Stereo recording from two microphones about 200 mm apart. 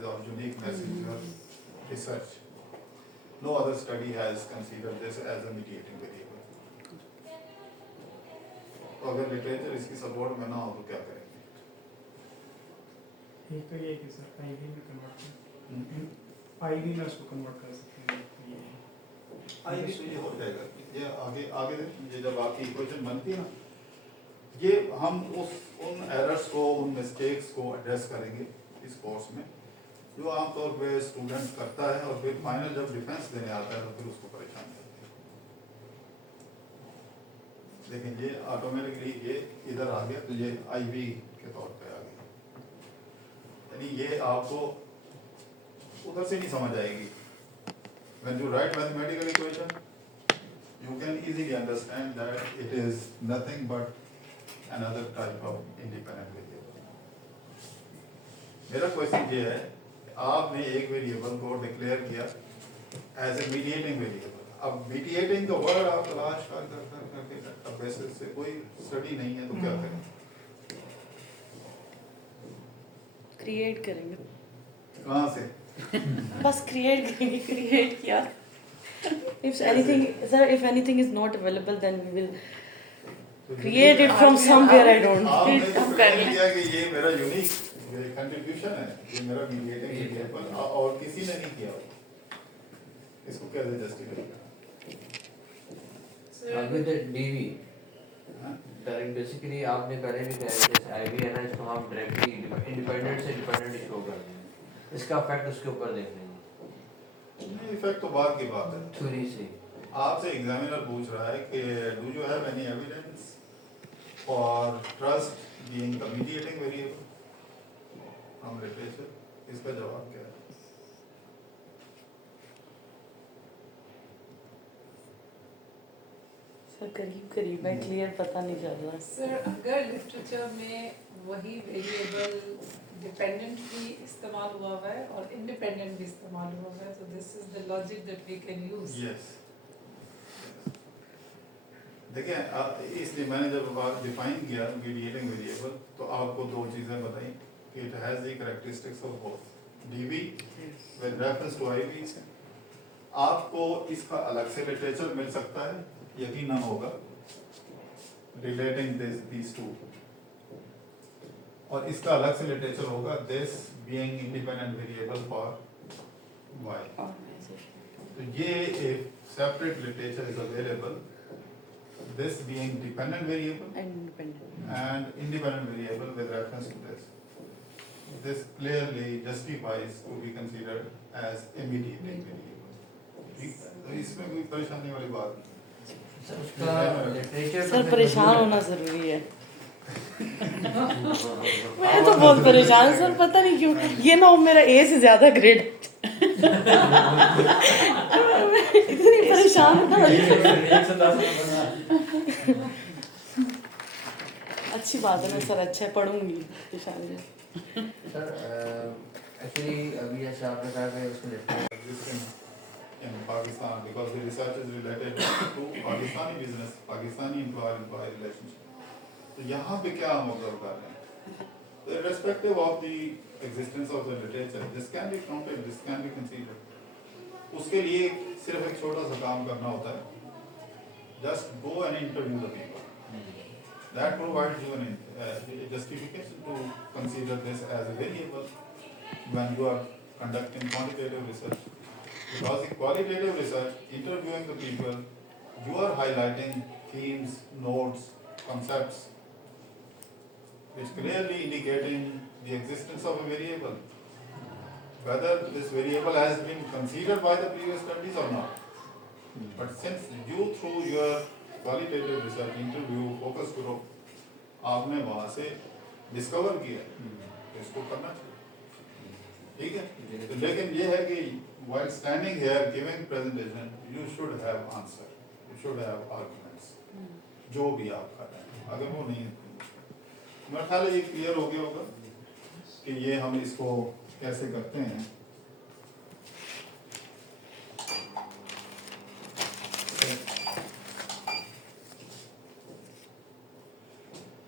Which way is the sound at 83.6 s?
45° left (ahead or behind).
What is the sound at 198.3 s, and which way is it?
Chuckle, 35° left (ahead or behind).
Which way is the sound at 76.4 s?
30° left (ahead or behind).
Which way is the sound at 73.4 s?
45° left (ahead or behind).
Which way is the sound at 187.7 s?
35° left (ahead or behind).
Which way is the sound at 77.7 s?
40° right (ahead or behind).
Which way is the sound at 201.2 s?
30° left (ahead or behind).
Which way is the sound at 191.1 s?
30° left (ahead or behind).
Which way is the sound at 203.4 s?
65° left (ahead or behind).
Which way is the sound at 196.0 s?
35° right (ahead or behind).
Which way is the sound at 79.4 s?
45° left (ahead or behind).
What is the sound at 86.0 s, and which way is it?
Speech, 40° right (ahead or behind).